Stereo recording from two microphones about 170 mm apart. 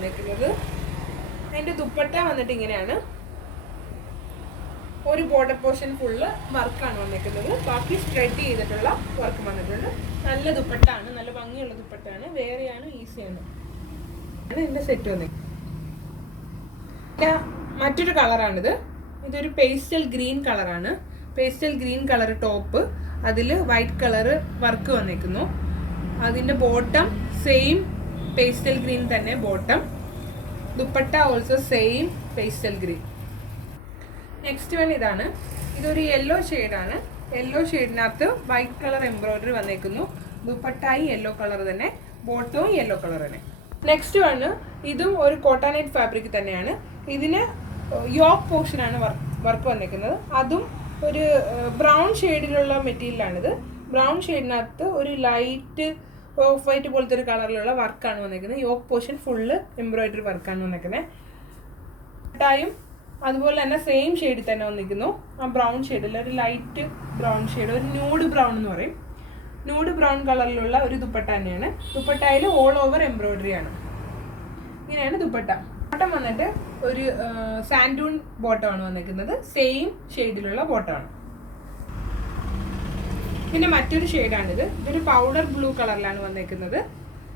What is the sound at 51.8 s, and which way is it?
A woman's voice, 45° right (ahead or behind).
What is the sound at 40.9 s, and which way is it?
A woman's voice, 55° right (ahead or behind).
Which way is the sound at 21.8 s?
50° right (ahead or behind).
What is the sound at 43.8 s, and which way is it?
A woman's voice, 35° right (ahead or behind).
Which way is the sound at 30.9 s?
45° right (ahead or behind).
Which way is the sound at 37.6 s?
65° right (ahead or behind).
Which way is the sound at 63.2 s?
45° right (ahead or behind).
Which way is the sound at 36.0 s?
55° right (ahead or behind).